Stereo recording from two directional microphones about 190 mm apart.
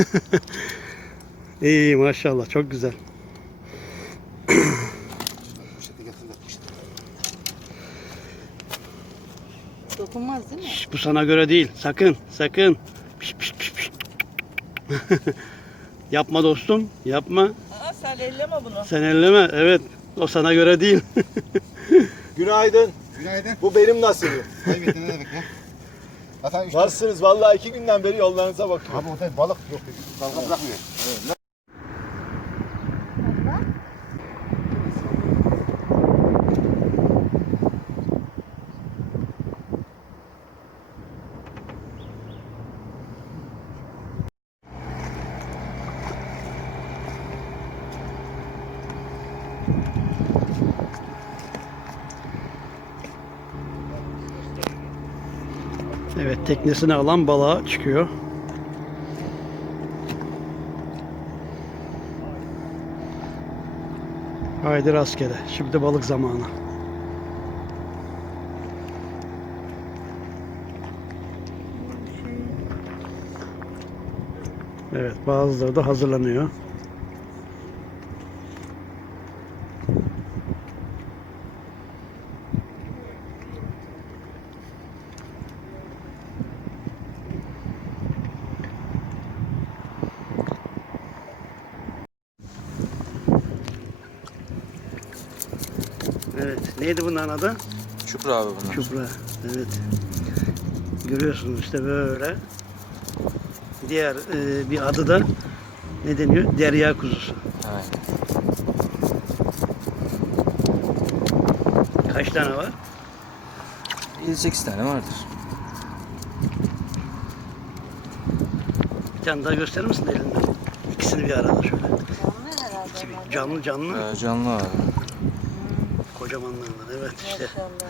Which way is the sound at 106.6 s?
Centre (ahead or behind).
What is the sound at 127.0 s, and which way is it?
Speech, centre (ahead or behind).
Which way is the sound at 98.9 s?
Centre (ahead or behind).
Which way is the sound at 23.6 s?
20° left (ahead or behind).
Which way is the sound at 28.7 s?
Centre (ahead or behind).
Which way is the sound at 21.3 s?
Centre (ahead or behind).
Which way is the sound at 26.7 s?
25° left (ahead or behind).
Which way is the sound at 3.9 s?
5° right (ahead or behind).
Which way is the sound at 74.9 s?
10° left (ahead or behind).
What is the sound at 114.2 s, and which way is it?
Speech, 15° right (ahead or behind).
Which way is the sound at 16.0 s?
Centre (ahead or behind).